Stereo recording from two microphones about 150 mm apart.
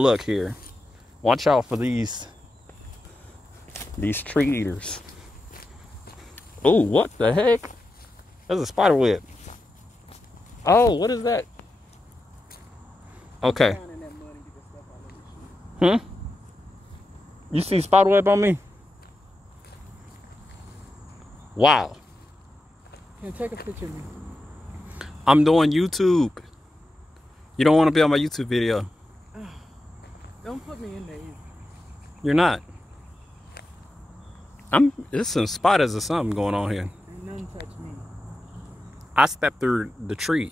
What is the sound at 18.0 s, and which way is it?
Speech, 15° right (ahead or behind).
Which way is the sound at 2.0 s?
30° right (ahead or behind).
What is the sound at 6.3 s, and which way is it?
Speech, 10° left (ahead or behind).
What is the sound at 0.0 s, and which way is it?
Speech, 5° right (ahead or behind).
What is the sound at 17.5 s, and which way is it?
Speech, 40° right (ahead or behind).